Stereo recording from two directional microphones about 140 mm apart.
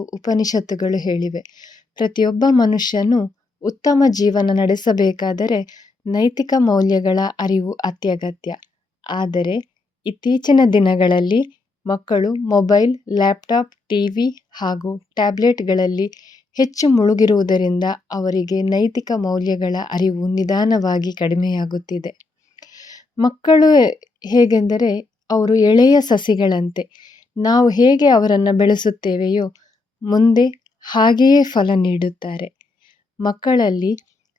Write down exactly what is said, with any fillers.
ಉಪನಿಷತ್ತುಗಳು ಹೇಳಿವೆ. ಪ್ರತಿಯೊಬ್ಬ ಮನುಷ್ಯನು ಉತ್ತಮ ಜೀವನ ನಡೆಸಬೇಕಾದರೆ ನೈತಿಕ ಮೌಲ್ಯಗಳ ಅರಿವು ಅತ್ಯಗತ್ಯ. ಆದರೆ ಇತ್ತೀಚಿನ ದಿನಗಳಲ್ಲಿ ಮಕ್ಕಳು ಮೊಬೈಲ್, ಲ್ಯಾಪ್ಟಾಪ್, ಟಿವಿ ಹಾಗೂ ಟ್ಯಾಬ್ಲೆಟ್ಗಳಲ್ಲಿ ಹೆಚ್ಚು ಮುಳುಗಿರುವುದರಿಂದ ಅವರಿಗೆ ನೈತಿಕ ಮೌಲ್ಯಗಳ ಅರಿವು ನಿಧಾನವಾಗಿ ಕಡಿಮೆಯಾಗುತ್ತಿದೆ. ಮಕ್ಕಳು ಹೇಗೆಂದರೆ ಅವರು ಎಳೆಯ ಸಸಿಗಳಂತೆ. ನಾವು ಹೇಗೆ ಅವರನ್ನು ಬೆಳೆಸುತ್ತೇವೆಯೋ ಮುಂದೆ ಹಾಗೆಯೇ ಫಲ ನೀಡುತ್ತಾರೆ. ಮಕ್ಕಳಲ್ಲಿ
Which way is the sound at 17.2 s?
30° left (ahead or behind).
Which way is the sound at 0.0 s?
25° left (ahead or behind).